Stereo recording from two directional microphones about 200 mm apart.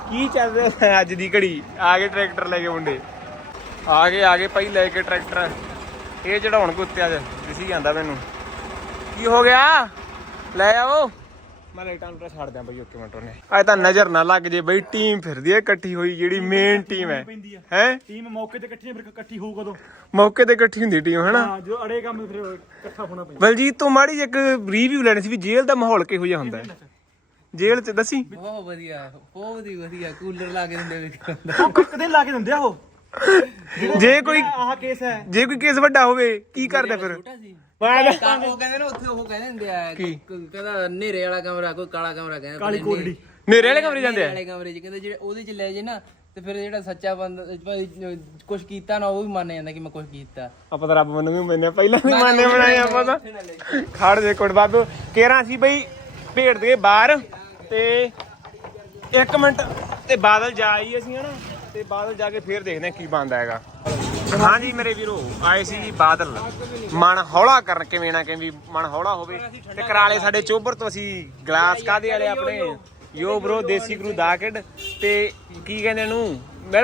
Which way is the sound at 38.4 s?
40° left (ahead or behind).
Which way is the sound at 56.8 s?
10° right (ahead or behind).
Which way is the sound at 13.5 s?
15° right (ahead or behind).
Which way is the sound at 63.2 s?
15° right (ahead or behind).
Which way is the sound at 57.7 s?
20° right (ahead or behind).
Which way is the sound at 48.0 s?
Centre (ahead or behind).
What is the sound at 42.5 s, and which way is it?
A man's voice, centre (ahead or behind).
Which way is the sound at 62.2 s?
10° left (ahead or behind).